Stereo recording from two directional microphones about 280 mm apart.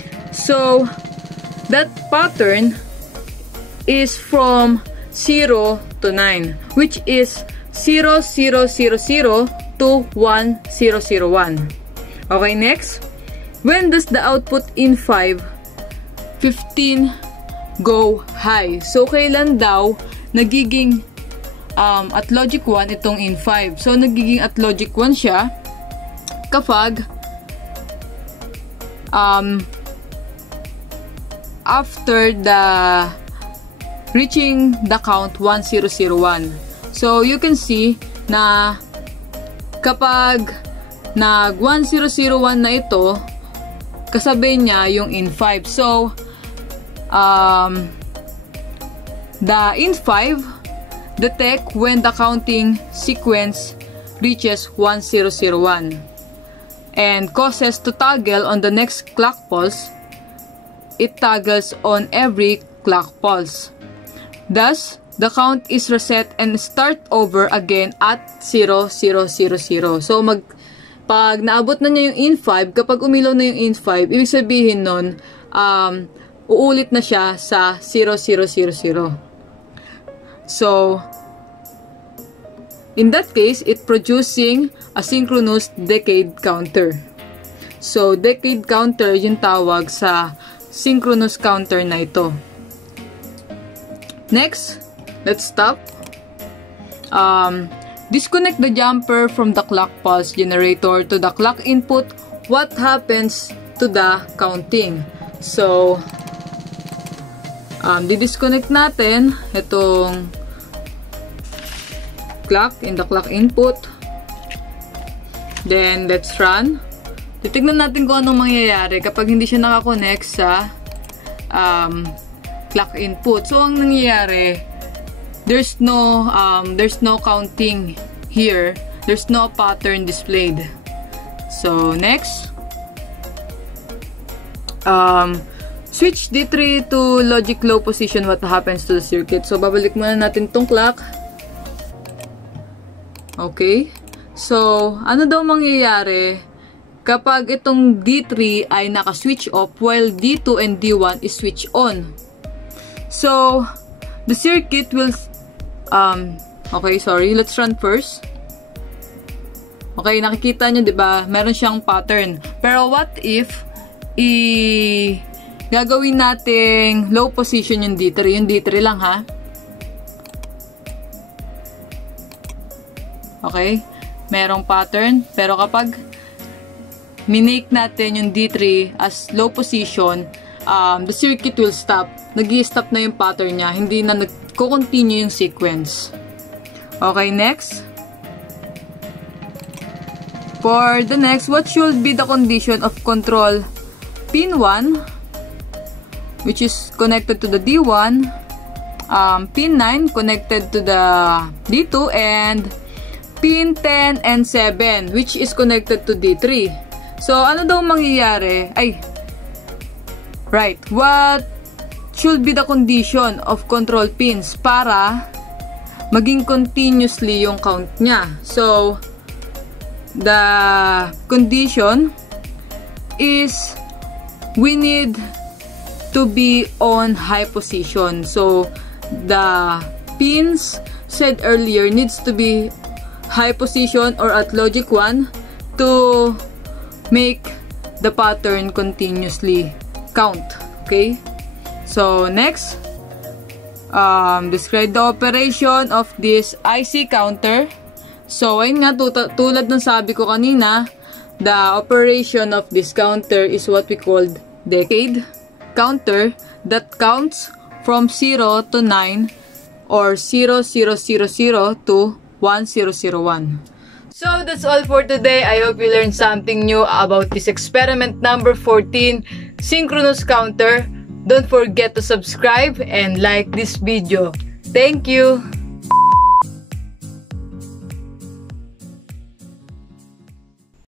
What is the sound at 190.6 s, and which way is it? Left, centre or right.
Speech, centre.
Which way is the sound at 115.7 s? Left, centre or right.
Centre.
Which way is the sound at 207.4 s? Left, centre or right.
Centre.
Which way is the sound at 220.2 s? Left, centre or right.
Centre.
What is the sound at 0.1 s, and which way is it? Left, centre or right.
Music, centre.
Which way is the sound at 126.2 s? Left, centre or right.
Left.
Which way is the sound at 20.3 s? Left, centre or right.
Left.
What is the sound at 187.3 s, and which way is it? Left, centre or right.
Speech, centre.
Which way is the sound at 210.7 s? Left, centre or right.
Centre.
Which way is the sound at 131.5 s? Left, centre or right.
Left.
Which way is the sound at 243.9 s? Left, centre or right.
Centre.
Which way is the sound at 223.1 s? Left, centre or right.
Centre.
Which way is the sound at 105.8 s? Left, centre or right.
Centre.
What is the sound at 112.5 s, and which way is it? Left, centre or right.
Speech, centre.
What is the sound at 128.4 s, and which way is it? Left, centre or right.
Speech, left.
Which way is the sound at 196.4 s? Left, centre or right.
Centre.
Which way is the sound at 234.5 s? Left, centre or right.
Centre.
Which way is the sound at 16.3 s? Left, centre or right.
Centre.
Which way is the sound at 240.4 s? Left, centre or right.
Centre.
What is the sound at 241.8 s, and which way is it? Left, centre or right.
Speech, centre.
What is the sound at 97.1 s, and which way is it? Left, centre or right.
Music, centre.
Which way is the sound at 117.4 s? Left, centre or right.
Left.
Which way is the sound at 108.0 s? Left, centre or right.
Centre.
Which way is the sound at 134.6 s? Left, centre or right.
Centre.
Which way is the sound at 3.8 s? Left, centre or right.
Centre.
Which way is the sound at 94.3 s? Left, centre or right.
Centre.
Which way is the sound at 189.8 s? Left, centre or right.
Centre.